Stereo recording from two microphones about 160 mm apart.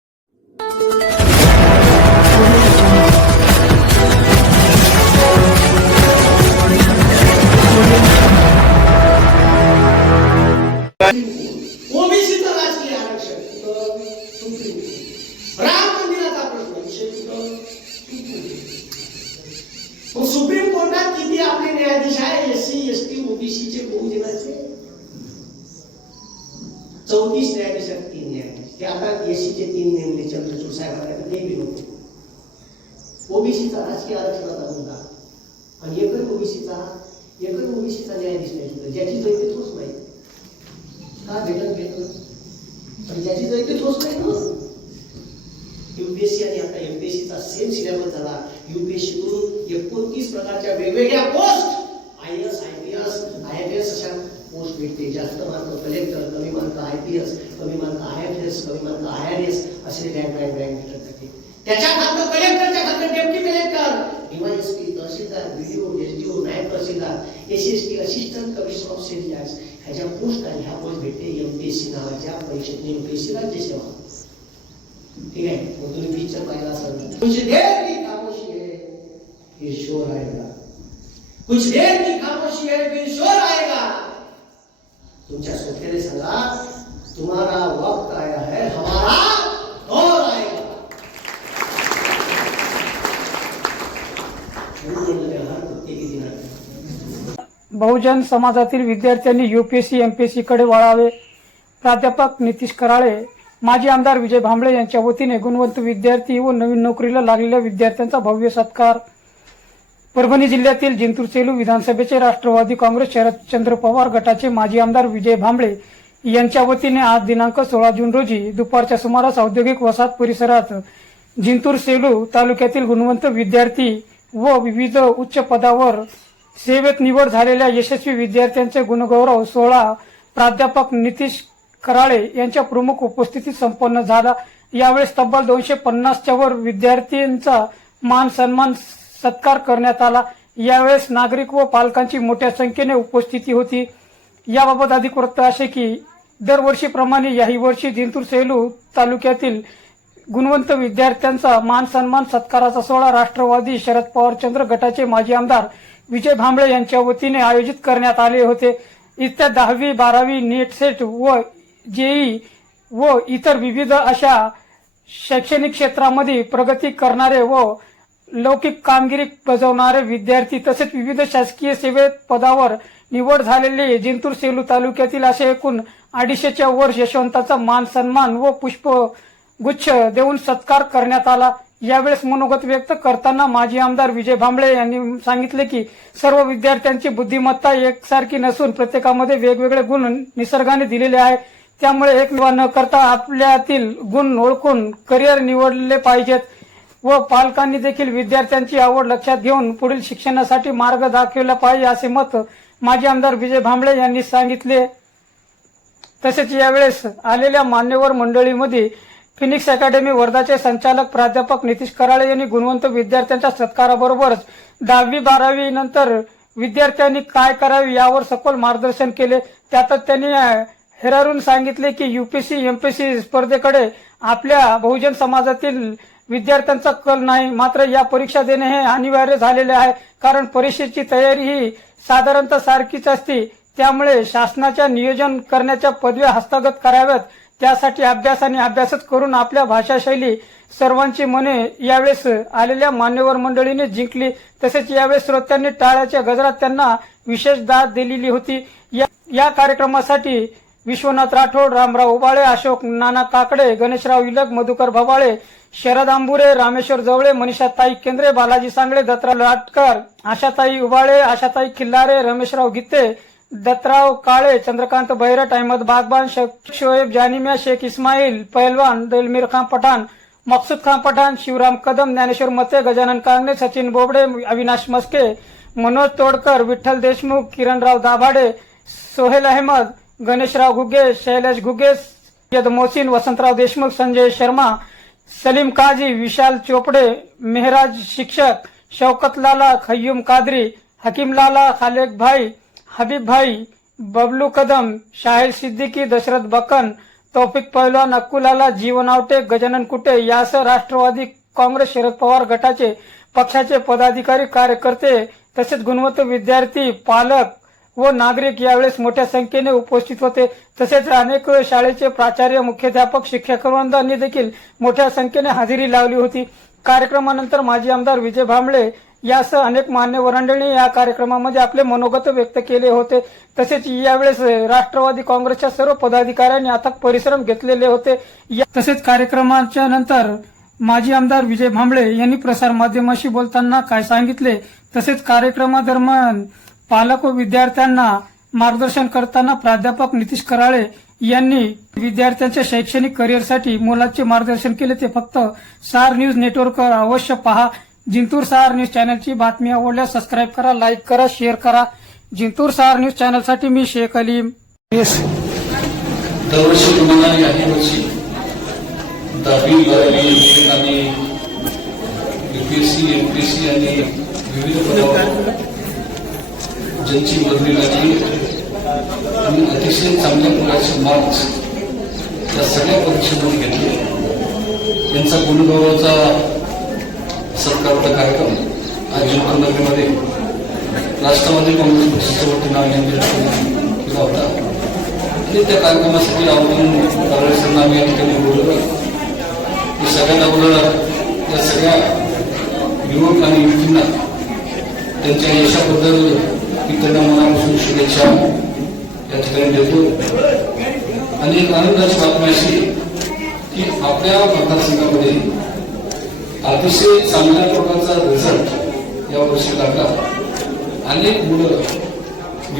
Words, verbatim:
ओबीसीचं राजकीय आरक्षण राम मंदिराचा प्रश्न विषय सुप्रीम कोर्टात किती आपले न्यायाधीश आहे एससी एसटी ओबीसीचे बहुजनाचे चौतीस न्यायाधीशात तीन न्यायाधीश ते आता एससीचे तीन नेमले चंद्रचूड साहेबांना ते बी होते ओबीसीचा राजकीय आरक्षणाचा मुद्दा आणि एकच ओबीसीचा एकच ओबीसीचा न्यायाधीश नाही ज्याची जयते तोच नाही का भेटत भेटत पण ज्याची जयते तोच नाही ना यूपीएससी आणि आता एमपीएससीचा सेम सिलेबस झाला यूपीएससी तून एकोणतीस प्रकारच्या वेगवेगळ्या पोस्ट आयएएस आयपीएस आयएफएस अशा पोस्ट भेटते जास्त मार्क कलेक्टर कमी मार्क आयपीएस कमी मार्क आयएफएस कमी मार्क आयआरएस असे रँक रँक रँक भेटत जाते त्याच्या खातं कलेक्टरच्या खातं डेप्टी कलेक्टर डीवायएसपी तहसीलदार बीडीओ एसडीओ नायब तहसीलदार SST assistant commissioner of sale tax ह्याच्या पोस्ट आणि ह्या पोस्ट भेटते एमपीएससी नावाच्या परीक्षेत एमपीएससी राज्य सेवा ठीक आहे मग तुम्ही पिक्चर पाहिला असाल कुछ देर की खामोशी है फिर शोर आएगा कुछ देर की खामोशी है फिर शोर आएगा तुमच्या सोफ्याने सांगा तुम्हारा वक्त आया है हमारा दौर आएगा बहुजन समाजातील विद्यार्थ्यांनी यूपीएससी एमपीएससी कडे वळावे प्राध्यापक नितीश कराळे माजी आमदार विजय भांबळे यांच्या वतीने गुणवंत विद्यार्थी व नवीन नोकरीला लागलेल्या विद्यार्थ्यांचा भव्य सत्कार परभणी जिल्ह्यातील जिंतूर सेलू विधानसभेचे राष्ट्रवादी काँग्रेस शरदचंद्र पवार गटाचे माजी आमदार विजय भांबळे यांच्या वतीने आज दिनांक सोळा जून रोजी दुपारच्या सुमारास औद्योगिक वसाहत परिसरात जिंतूर सेलू तालुक्यातील गुणवंत विद्यार्थी व विविध उच्च पदावर सेवेत निवड झालेल्या यशस्वी विद्यार्थ्यांचे गुणगौरव सोहळा प्राध्यापक नितीश कराळे यांच्या प्रमुख उपस्थितीत संपन्न झाला यावेळी तब्बल दोनशे पन्नासच्या वर विद्यार्थ्यांचा मान सन्मान सत्कार करण्यात आला यावेळेस नागरिक व पालकांची मोठ्या संख्येने उपस्थिती होती याबाबत अधिक वृत्त असे की दरवर्षीप्रमाणे याही वर्षी जिंतूर सेलू तालुक्यातील गुणवंत विद्यार्थ्यांचा मान सन्मान सत्काराचा सोहळा राष्ट्रवादी शरद पवारचंद्र गटाचे माजी आमदार विजय भांबळे यांच्या वतीने आयोजित करण्यात आले होते इत्या दहावी बारावी नेट सेट व जेई व इतर विविध अशा शैक्षणिक क्षेत्रामध्ये प्रगती करणारे व लौकिक कामगिरी बजावणारे विद्यार्थी तसेच विविध शासकीय सेवेत पदावर निवड झालेले जिंतूर सेलू तालुक्यातील असे एकूण अडीचशेच्या वर यशवंताचा मान सन्मान व पुष्पगुच्छ देऊन सत्कार करण्यात आला यावेळेस मनोगत व्यक्त करताना माजी आमदार विजय भांबळे यांनी सांगितले की सर्व विद्यार्थ्यांची बुद्धिमत्ता एकसारखी नसून प्रत्येकामध्ये वेगवेगळे गुण निसर्गाने दिलेले आहे त्यामुळे एक न करता आपल्यातील गुण ओळखून करिअर निवडले पाहिजेत व पालकांनी देखील विद्यार्थ्यांची आवड लक्षात घेऊन पुढील शिक्षणासाठी मार्ग दाखवला पाहिजे असे मत माजी आमदार विजय भांबळे यांनी सांगितले तसेच यावेळेस आलेल्या मान्यवर मंडळीमध्ये फिनिक्स अकॅडमी वर्धाचे संचालक प्राध्यापक नितीश कराळे यांनी गुणवंत विद्यार्थ्यांच्या सत्काराबरोबरच दहावी बारावी नंतर विद्यार्थ्यांनी काय करावे यावर सखोल मार्गदर्शन केले। त्यातच त्यांनी हेरारून सांगितले की यूपीएससी एमपीएससी स्पर्धेकडे आपल्या बहुजन समाजातील विद्यार्थ्यांचा कल नाही, मात्र या परीक्षा देणे हे अनिवार्य झालेले आहे, कारण परीक्षेची तयारी ही साधारणतः सारखीच असते। त्यामुळे शासनाच्या नियोजन करण्याच्या पदव्या हस्तगत कराव्यात, त्यासाठी अभ्यास आणि अभ्यासच करून आपल्या भाषाशैली सर्वांची मने यावेळेस आलेल्या मान्यवर मंडळीने जिंकली। तसेच यावेळेस श्रोत्यांनी टाळ्याच्या गजरात त्यांना विशेष दाद दिलेली होती। या, या कार्यक्रमासाठी विश्वनाथ राठोड, रामराव उबाळे, अशोक नाना काकडे, गणेशराव इलग, मधुकर भवाळे, शरद आंबुरे, रामेश्वर जवळे, मनीषाताई केंद्रे, बालाजी सांगळे, दत्तराव लाटकर, आशाताई उबाळे, आशाताई खिल्लारे, रमेशराव गीते, दत्तराव काळे, चंद्रकांत बैरट, अहमद बागबान, शोएब जानिमिया, शेख इस्माईल पहलवान, दलमीर खान पठाण, मकसूद खान पठाण, शिवराम कदम, ज्ञानेश्वर मते, गजानन कांगणे, सचिन बोबडे, अविनाश मस्के, मनोज तोडकर, विठ्ठल देशमुख, किरणराव दाभाडे, सोहेल अहमद, गणेशराव घुगे, शैलेश घुगे, सय्यद मोहसिन, वसंतराव देशमुख, संजय शर्मा, सलीम काजी, विशाल चोपडे, मेहराज शिक्षक, शौकत लाला, खय्यूम कादरी, हकीम लाला, खालेक भाई, हबीब भाई, बबलू कदम, शाहिर सिद्दीकी, दशरथ बकन, तौफिक पहलवान, अक्कुलाला, जीवन आवटे, गजानन कुटे यासह राष्ट्रवादी काँग्रेस शरद पवार गटाचे पक्षाचे पदाधिकारी, कार्यकर्ते तसेच गुणवंत विद्यार्थी, पालक व नागरिक यावेळेस मोठ्या संख्येने उपस्थित होते। तसेच अनेक शाळेचे प्राचार्य, मुख्याध्यापक, शिक्षकवृंदांनी देखील मोठ्या संख्येने हजेरी लावली होती। कार्यक्रमानंतर माजी आमदार विजय भांबळे यासह अनेक मान्यवरांनी या कार्यक्रमामध्ये आपले मनोगत व्यक्त केले होते। तसेच यावेळेस राष्ट्रवादी काँग्रेसच्या सर्व पदाधिकाऱ्यांनी अथक परिश्रम घेतलेले होते। तसेच कार्यक्रमाच्या नंतर माजी आमदार विजय भांबळे यांनी प्रसार माध्यमांशी बोलताना काय सांगितले, तसेच कार्यक्रमादरम्यान पालक व विद्यार्थ्यांना मार्गदर्शन करताना प्राध्यापक नितीश कराळे यांनी विद्यार्थ्यांच्या शैक्षणिक करिअरसाठी मोलाचे मार्गदर्शन केले। ते फक्त सार न्यूज नेटवर्कवर अवश्य पहा। जिंतूर सार न्यूज चॅनलची बातमी आवडल्यास सबस्क्राईब करा, लाईक करा, शेअर करा। जिंतूर सार न्यूज चॅनलसाठी मी शेख अलीम। दरवर्षी तुम्हाला याही वर्षी दहावी बारावी आणि यूपीएससी एमपीएससी आणि विविध पदावर ज्यांची पदवी लागली आणि अतिशय चांगल्या प्रकारचे मार्क्स या सगळ्या परीक्षेमध्ये घेतले, यांचा गुणगौरवाचा सत्काराचा कार्यक्रम आज जिंतूर नगरीमध्ये राष्ट्रवादी काँग्रेस पक्षाच्या वतीनं आयोजित केला होता। आणि त्या कार्यक्रमासाठी आवर्जून कराळेसरांना आम्ही या ठिकाणी बोलवलं की सगळ्यांना बोलवलं, या सगळ्या युवक आणि युवतींना त्यांच्या यशाबद्दल मी त्यांना मनापासून शुभेच्छा या ठिकाणी देतो। आणि एक आनंदाची बातमी अशी की आपल्या मतदारसंघामध्ये अतिशय चांगल्या प्रकारचा रिझल्ट या वर्षी लागला। अनेक मुलं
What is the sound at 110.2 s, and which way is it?
A man's voice, 20° left (ahead or behind).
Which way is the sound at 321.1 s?
15° left (ahead or behind).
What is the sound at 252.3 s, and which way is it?
A man's voice, 15° left (ahead or behind).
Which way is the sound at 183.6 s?
15° left (ahead or behind).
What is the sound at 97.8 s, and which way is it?
A man's voice, 15° left (ahead or behind).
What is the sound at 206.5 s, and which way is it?
A woman's voice, 15° left (ahead or behind).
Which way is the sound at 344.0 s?
10° left (ahead or behind).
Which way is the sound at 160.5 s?
10° left (ahead or behind).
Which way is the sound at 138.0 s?
15° left (ahead or behind).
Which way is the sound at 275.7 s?
10° left (ahead or behind).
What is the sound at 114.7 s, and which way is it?
A woman's voice, 15° left (ahead or behind).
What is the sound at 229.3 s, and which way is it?
A woman's voice, 15° left (ahead or behind).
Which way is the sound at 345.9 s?
10° left (ahead or behind).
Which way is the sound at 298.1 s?
15° left (ahead or behind).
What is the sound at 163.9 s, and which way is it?
A man's voice, 25° left (ahead or behind).